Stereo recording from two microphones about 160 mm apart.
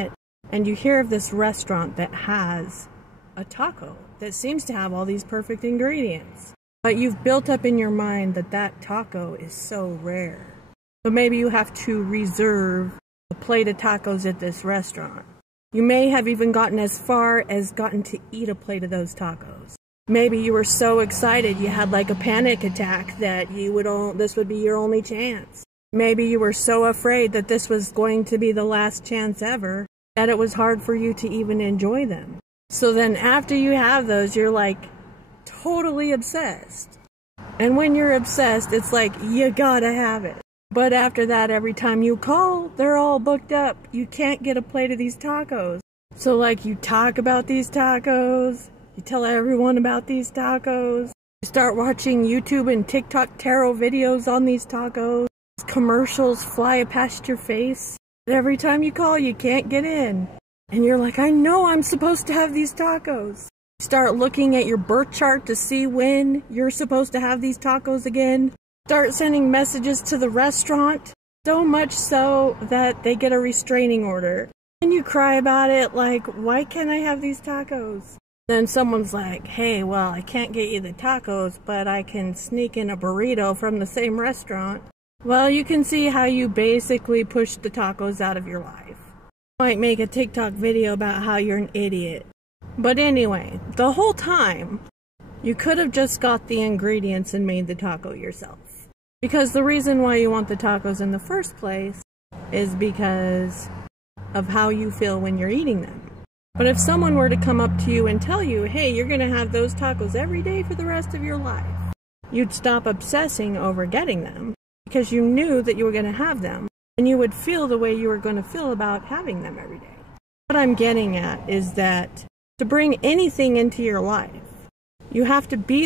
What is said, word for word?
and you hear of this restaurant that has a taco that seems to have all these perfect ingredients. But you've built up in your mind that that taco is so rare. So maybe you have to reserve a plate of tacos at this restaurant. You may have even gotten as far as gotten to eat a plate of those tacos. Maybe you were so excited you had like a panic attack that you would all, this would be your only chance. Maybe you were so afraid that this was going to be the last chance ever that it was hard for you to even enjoy them. So then after you have those, you're like totally obsessed. And when you're obsessed, it's like you gotta have it. But after that, every time you call, they're all booked up. You can't get a plate of these tacos. So like you talk about these tacos, you tell everyone about these tacos, you start watching YouTube and TikTok tarot videos on these tacos, commercials fly past your face. But every time you call, you can't get in. And you're like, I know I'm supposed to have these tacos. You start looking at your birth chart to see when you're supposed to have these tacos again. Start sending messages to the restaurant, so much so that they get a restraining order. And you cry about it like, why can't I have these tacos? Then someone's like, hey, well, I can't get you the tacos, but I can sneak in a burrito from the same restaurant. Well, you can see how you basically push the tacos out of your life. You might make a TikTok video about how you're an idiot. But anyway, the whole time, you could have just got the ingredients and made the taco yourself. Because the reason why you want the tacos in the first place is because of how you feel when you're eating them. But if someone were to come up to you and tell you, hey, you're gonna have those tacos every day for the rest of your life, you'd stop obsessing over getting them because you knew that you were gonna have them and you would feel the way you were gonna feel about having them every day. What I'm getting at is that to bring anything into your life, you have to be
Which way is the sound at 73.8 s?
15° right (ahead or behind).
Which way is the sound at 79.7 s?
45° left (ahead or behind).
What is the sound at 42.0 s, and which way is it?
Speech, 15° right (ahead or behind).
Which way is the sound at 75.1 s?
20° right (ahead or behind).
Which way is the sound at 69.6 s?
15° right (ahead or behind).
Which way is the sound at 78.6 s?
15° right (ahead or behind).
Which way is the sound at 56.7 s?
15° right (ahead or behind).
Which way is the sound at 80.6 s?
15° right (ahead or behind).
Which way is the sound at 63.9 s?
15° right (ahead or behind).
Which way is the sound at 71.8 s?
20° right (ahead or behind).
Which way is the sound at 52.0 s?
15° right (ahead or behind).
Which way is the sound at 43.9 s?
15° right (ahead or behind).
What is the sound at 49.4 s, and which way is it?
Speech, 45° left (ahead or behind).